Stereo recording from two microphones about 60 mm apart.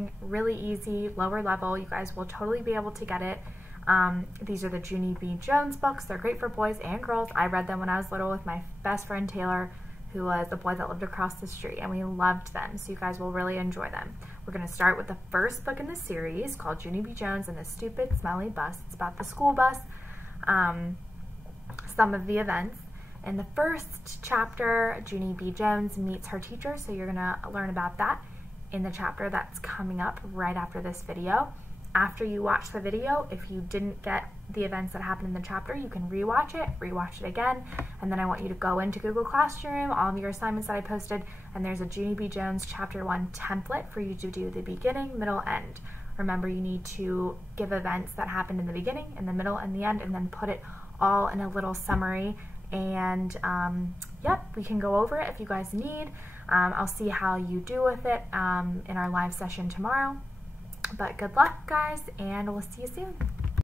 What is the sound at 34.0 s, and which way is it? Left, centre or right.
A woman's voice, right.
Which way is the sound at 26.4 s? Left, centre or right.
Right.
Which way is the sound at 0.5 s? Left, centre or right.
Right.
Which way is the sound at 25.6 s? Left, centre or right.
Centre.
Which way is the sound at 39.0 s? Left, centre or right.
Centre.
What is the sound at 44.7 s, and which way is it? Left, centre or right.
A woman's voice, right.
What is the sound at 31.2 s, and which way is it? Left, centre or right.
A woman's voice, right.